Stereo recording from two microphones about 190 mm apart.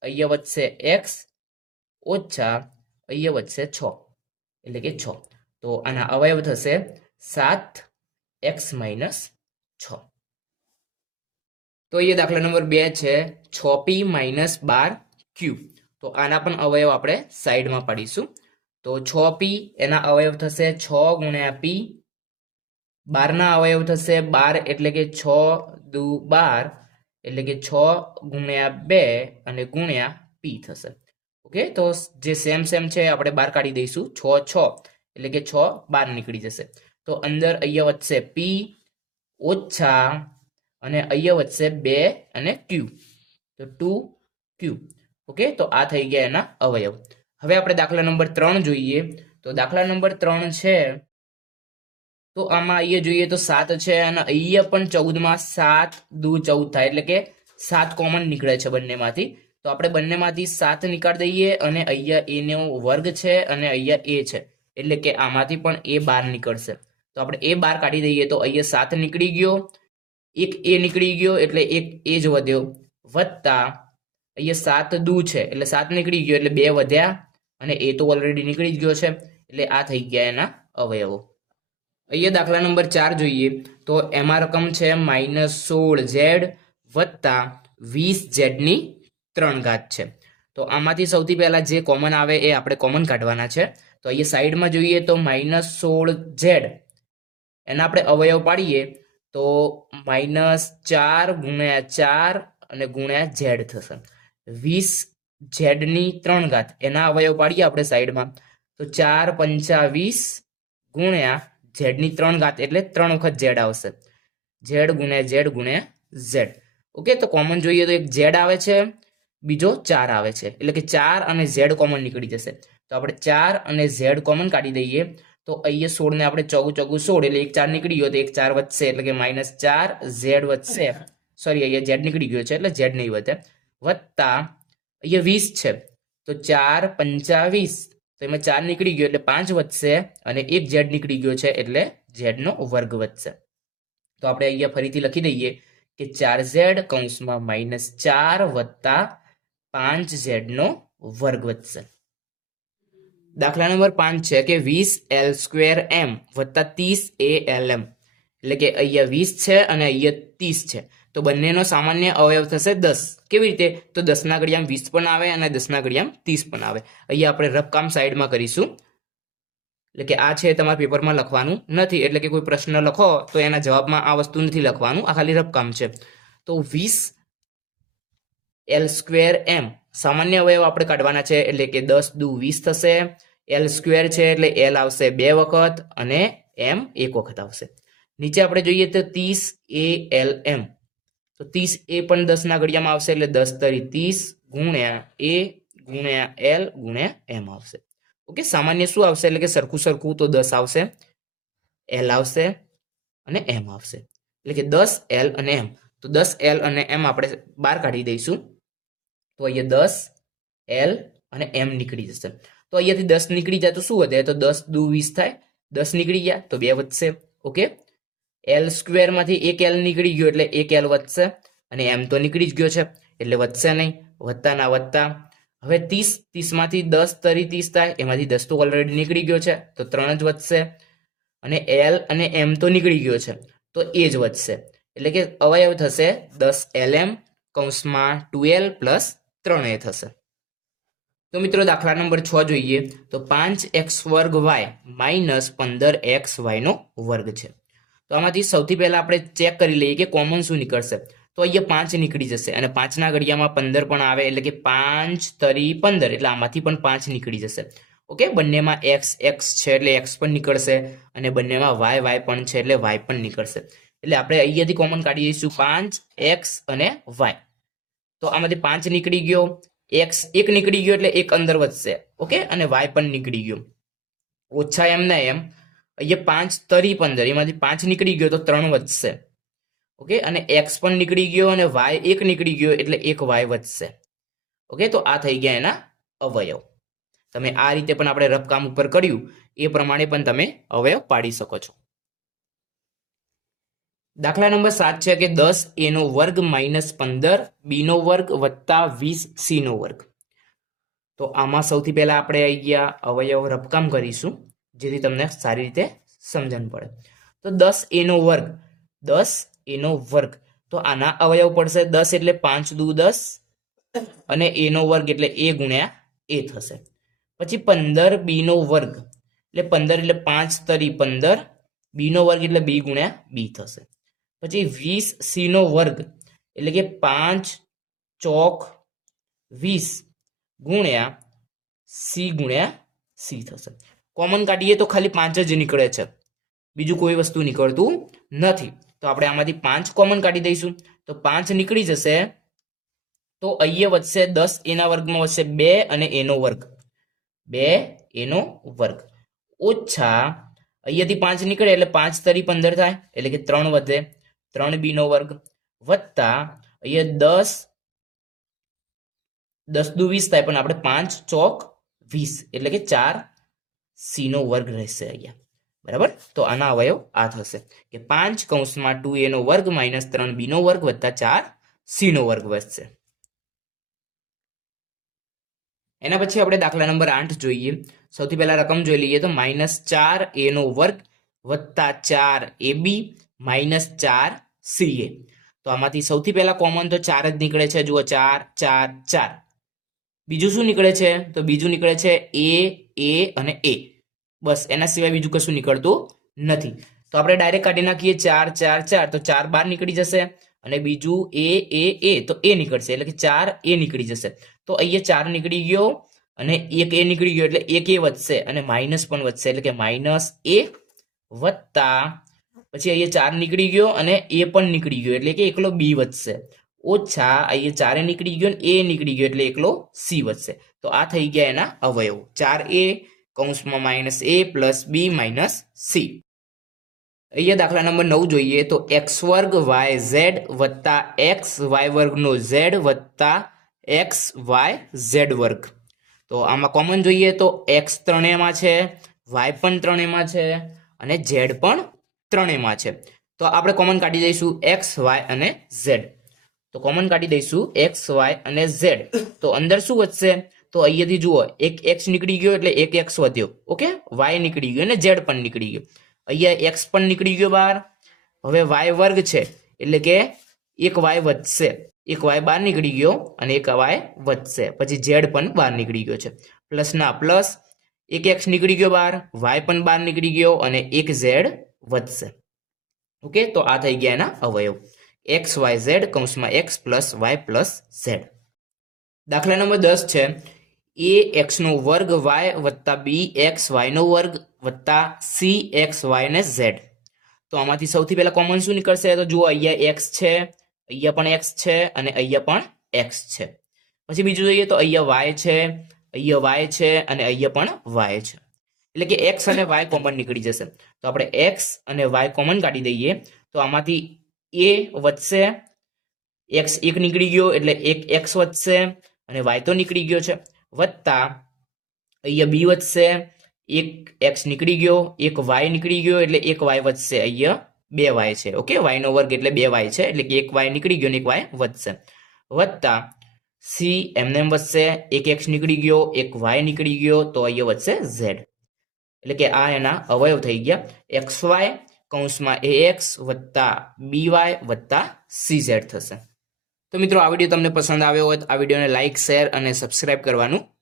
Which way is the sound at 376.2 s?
40° right (ahead or behind).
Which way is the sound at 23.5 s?
55° right (ahead or behind).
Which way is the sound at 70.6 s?
50° right (ahead or behind).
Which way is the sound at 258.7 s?
45° right (ahead or behind).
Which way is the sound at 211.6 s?
45° right (ahead or behind).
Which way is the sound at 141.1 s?
55° right (ahead or behind).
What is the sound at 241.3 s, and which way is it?
Speech, 50° right (ahead or behind).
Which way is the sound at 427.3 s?
45° right (ahead or behind).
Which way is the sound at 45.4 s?
50° right (ahead or behind).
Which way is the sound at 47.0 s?
55° right (ahead or behind).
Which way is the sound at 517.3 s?
40° right (ahead or behind).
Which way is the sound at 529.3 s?
40° right (ahead or behind).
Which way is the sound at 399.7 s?
40° right (ahead or behind).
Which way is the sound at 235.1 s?
55° right (ahead or behind).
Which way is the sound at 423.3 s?
45° right (ahead or behind).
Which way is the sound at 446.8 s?
50° right (ahead or behind).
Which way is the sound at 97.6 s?
55° right (ahead or behind).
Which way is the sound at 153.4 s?
40° right (ahead or behind).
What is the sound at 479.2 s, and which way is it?
Speech, 45° right (ahead or behind).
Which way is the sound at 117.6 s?
55° right (ahead or behind).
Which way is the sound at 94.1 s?
55° right (ahead or behind).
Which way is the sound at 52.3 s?
55° right (ahead or behind).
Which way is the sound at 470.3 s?
45° right (ahead or behind).